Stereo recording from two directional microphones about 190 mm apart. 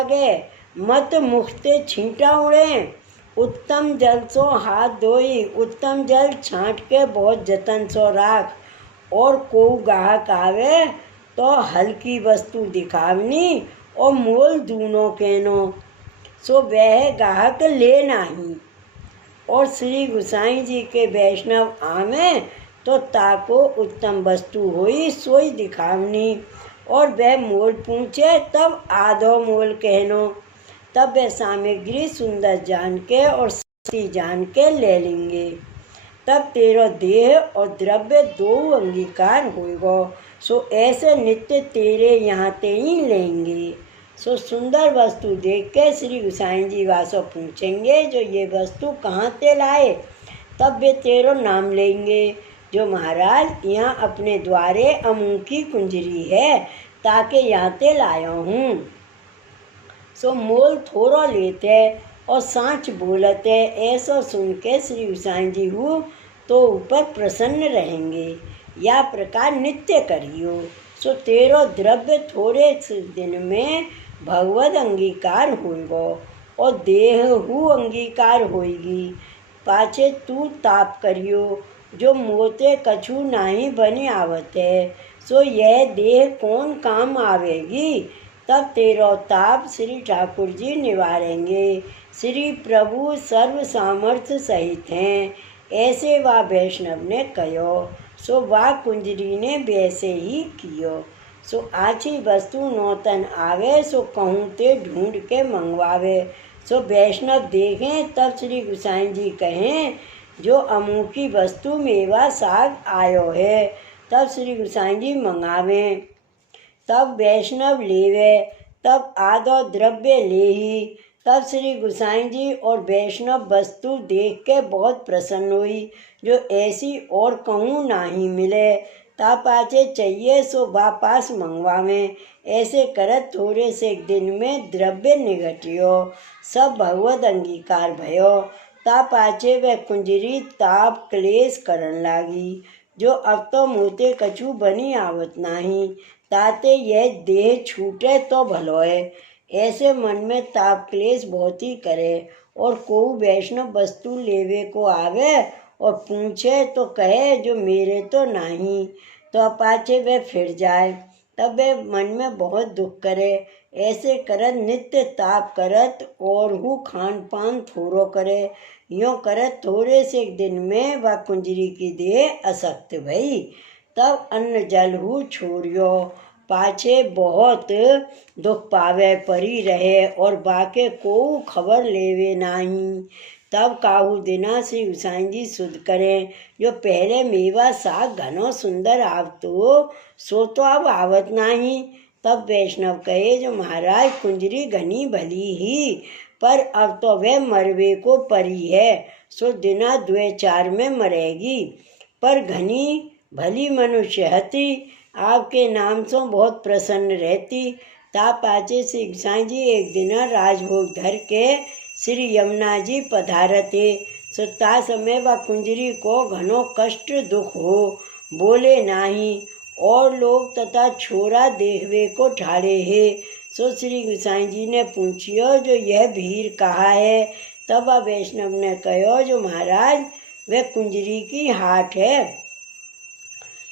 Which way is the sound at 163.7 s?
40° right (ahead or behind).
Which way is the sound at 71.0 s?
40° right (ahead or behind).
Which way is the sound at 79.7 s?
40° right (ahead or behind).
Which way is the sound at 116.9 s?
40° right (ahead or behind).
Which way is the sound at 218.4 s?
45° right (ahead or behind).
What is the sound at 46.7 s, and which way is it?
Speech, 40° right (ahead or behind).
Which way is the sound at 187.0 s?
45° right (ahead or behind).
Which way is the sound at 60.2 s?
40° right (ahead or behind).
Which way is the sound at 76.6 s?
40° right (ahead or behind).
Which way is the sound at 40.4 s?
45° right (ahead or behind).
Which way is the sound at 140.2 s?
40° right (ahead or behind).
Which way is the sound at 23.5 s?
45° right (ahead or behind).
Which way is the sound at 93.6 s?
40° right (ahead or behind).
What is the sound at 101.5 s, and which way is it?
Speech, 40° right (ahead or behind).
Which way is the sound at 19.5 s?
45° right (ahead or behind).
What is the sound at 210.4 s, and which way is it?
Speech, 45° right (ahead or behind).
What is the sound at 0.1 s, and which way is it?
Speech, 45° right (ahead or behind).